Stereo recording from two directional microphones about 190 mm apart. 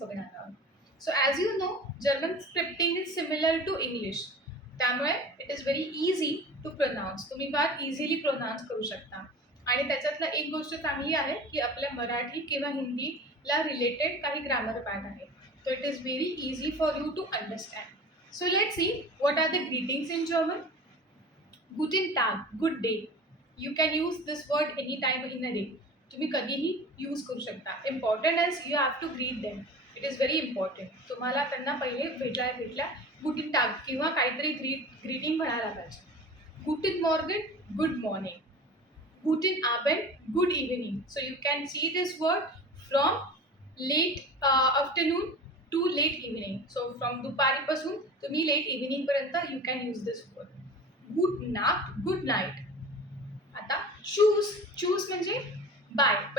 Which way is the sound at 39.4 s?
20° left (ahead or behind).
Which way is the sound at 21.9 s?
20° left (ahead or behind).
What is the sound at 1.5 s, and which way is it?
A woman's voice, 20° left (ahead or behind).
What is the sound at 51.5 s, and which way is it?
A woman's voice, 20° left (ahead or behind).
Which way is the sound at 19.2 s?
20° left (ahead or behind).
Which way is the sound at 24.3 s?
20° left (ahead or behind).